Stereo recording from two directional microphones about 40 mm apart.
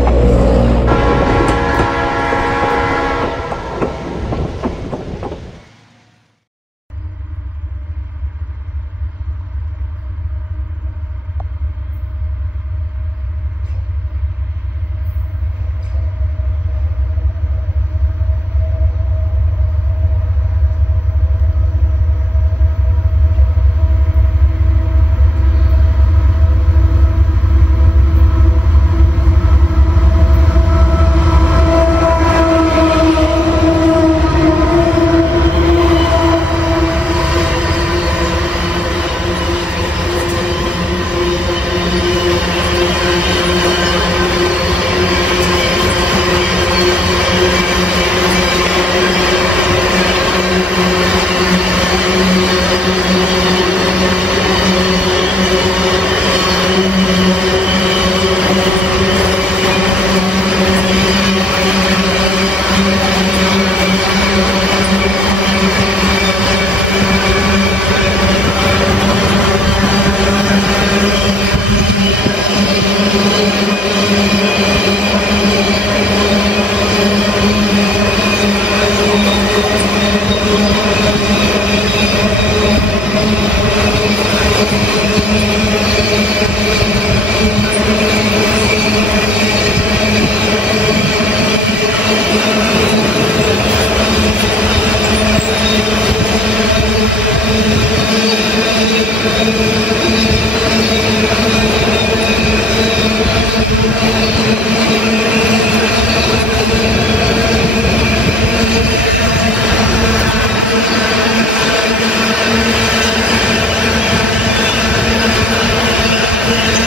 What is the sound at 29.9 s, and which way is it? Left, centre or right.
Train, right.